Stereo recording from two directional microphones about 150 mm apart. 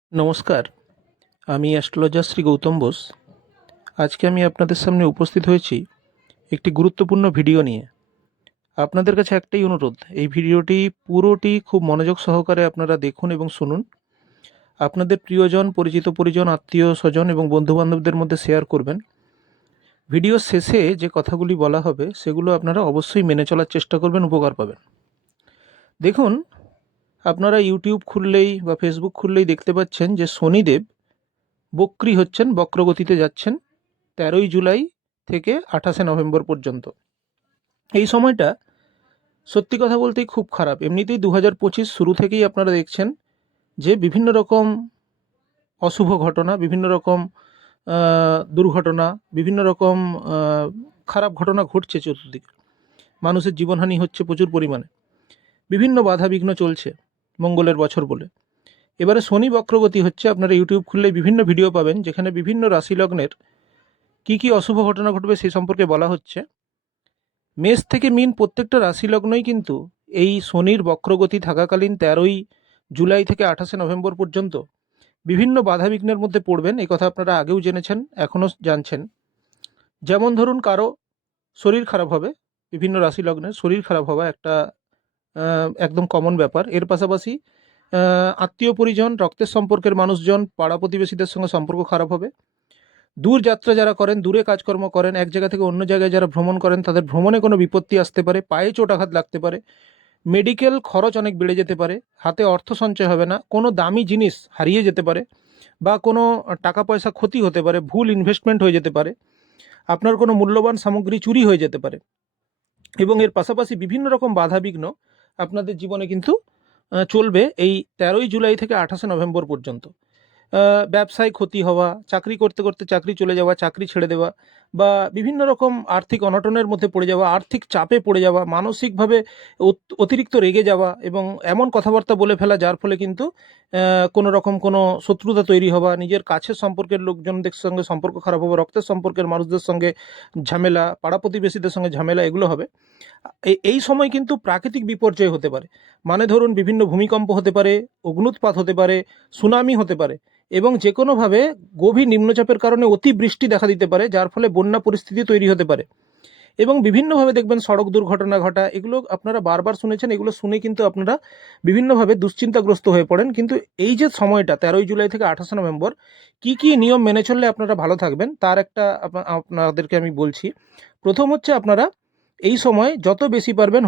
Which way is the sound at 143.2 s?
50° right (ahead or behind).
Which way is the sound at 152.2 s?
30° right (ahead or behind).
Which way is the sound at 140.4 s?
45° right (ahead or behind).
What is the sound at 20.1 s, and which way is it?
Speech, 45° right (ahead or behind).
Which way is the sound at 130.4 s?
45° right (ahead or behind).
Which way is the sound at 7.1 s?
65° right (ahead or behind).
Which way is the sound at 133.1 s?
30° right (ahead or behind).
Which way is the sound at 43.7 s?
40° right (ahead or behind).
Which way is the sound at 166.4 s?
40° right (ahead or behind).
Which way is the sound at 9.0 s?
55° right (ahead or behind).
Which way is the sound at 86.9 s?
40° right (ahead or behind).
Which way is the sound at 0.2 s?
50° right (ahead or behind).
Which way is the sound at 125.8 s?
40° right (ahead or behind).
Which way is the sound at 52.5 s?
30° right (ahead or behind).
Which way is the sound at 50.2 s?
40° right (ahead or behind).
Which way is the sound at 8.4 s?
45° right (ahead or behind).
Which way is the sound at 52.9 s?
45° right (ahead or behind).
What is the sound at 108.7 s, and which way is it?
Speech, 45° right (ahead or behind).